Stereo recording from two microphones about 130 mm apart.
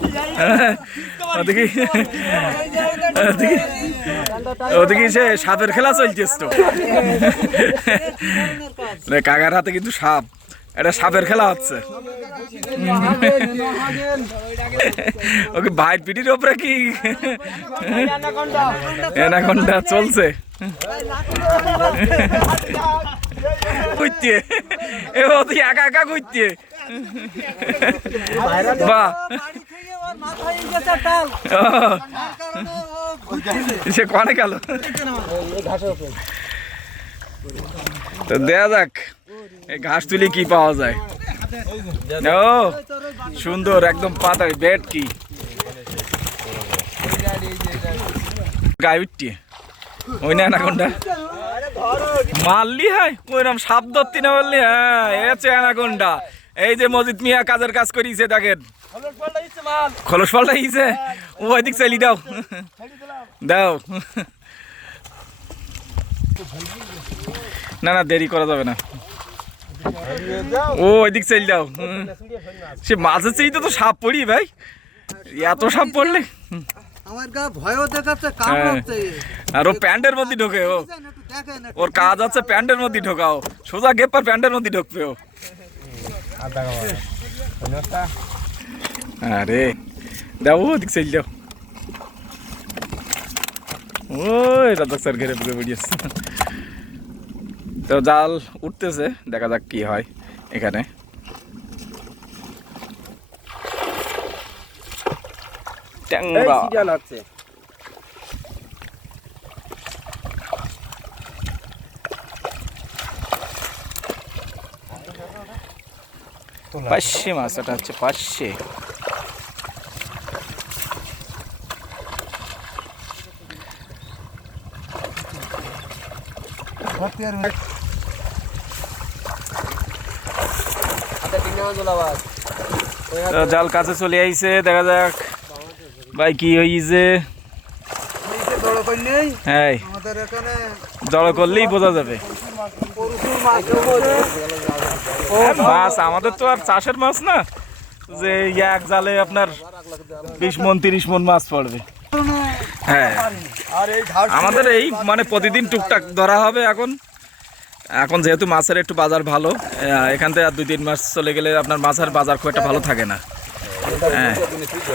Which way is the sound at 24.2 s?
5° right (ahead or behind).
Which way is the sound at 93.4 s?
5° left (ahead or behind).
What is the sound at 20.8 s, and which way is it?
Speech, 10° left (ahead or behind).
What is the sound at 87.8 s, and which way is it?
Speech, 45° right (ahead or behind).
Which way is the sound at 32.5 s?
5° left (ahead or behind).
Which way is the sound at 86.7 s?
50° right (ahead or behind).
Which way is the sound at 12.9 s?
Centre (ahead or behind).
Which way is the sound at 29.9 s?
15° left (ahead or behind).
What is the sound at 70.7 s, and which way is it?
Speech, centre (ahead or behind).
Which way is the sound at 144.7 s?
25° right (ahead or behind).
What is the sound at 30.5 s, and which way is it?
Speech, 20° left (ahead or behind).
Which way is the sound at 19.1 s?
5° right (ahead or behind).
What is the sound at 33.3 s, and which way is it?
Speech, 15° right (ahead or behind).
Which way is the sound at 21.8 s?
5° right (ahead or behind).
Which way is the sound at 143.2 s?
45° right (ahead or behind).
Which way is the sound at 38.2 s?
5° right (ahead or behind).